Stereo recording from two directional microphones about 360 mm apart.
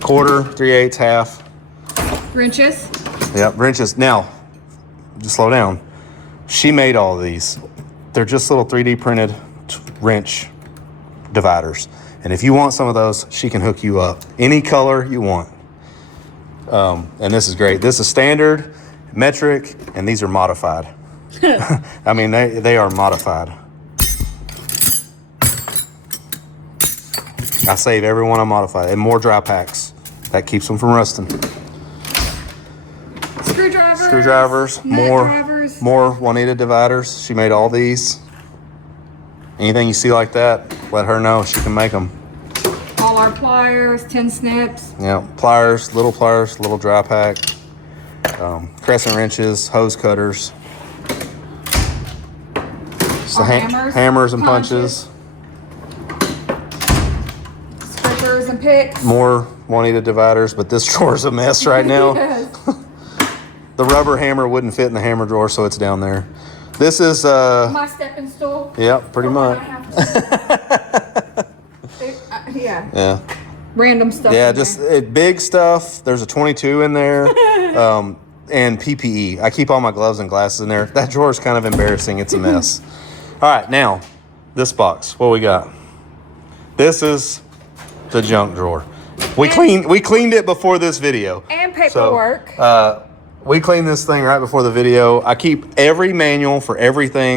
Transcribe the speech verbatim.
quarter, three eighths, half. Wrenches. Yep, wrenches. Now, just slow down. She made all of these. They're just little three D printed wrench dividers. And if you want some of those, she can hook you up. Any color you want. Um, and this is great. This is standard, metric, and these are modified. I mean, they, they are modified. I save every one I modify. And more dry packs. That keeps them from rusting. Screwdrivers. Screwdrivers. More, drivers. more Juanita dividers. She made all these. Anything you see like that, let her know. She can make them. All our pliers, tin snips. Yeah, pliers, little pliers, little dry pack. Um, crescent wrenches, hose cutters. So ha hammers, hammers and punches. punches. Strippers and picks. More Juanita dividers, but this drawer's a mess right now. Yes. The rubber hammer wouldn't fit in the hammer drawer, so it's down there. This is uh my stepping stool. Yep, pretty much. it, uh, yeah. Yeah. Random stuff. Yeah, just it, big stuff. There's a twenty-two in there, um, and P P E. I keep all my gloves and glasses in there. That drawer is kind of embarrassing. It's a mess. All right, now this box. What we got? This is the junk drawer. We and, cleaned. We cleaned it before this video. And paperwork. So, uh, We cleaned this thing right before the video. I keep every manual for everything.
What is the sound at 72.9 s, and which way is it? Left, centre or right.
Speech, centre.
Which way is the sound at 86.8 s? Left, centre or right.
Centre.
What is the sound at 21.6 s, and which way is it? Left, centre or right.
Speech, centre.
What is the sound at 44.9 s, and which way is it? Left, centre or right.
Speech, centre.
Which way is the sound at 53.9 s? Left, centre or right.
Centre.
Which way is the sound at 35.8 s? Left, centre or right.
Centre.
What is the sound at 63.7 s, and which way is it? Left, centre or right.
Speech, centre.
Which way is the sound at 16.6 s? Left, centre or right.
Centre.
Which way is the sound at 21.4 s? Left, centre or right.
Centre.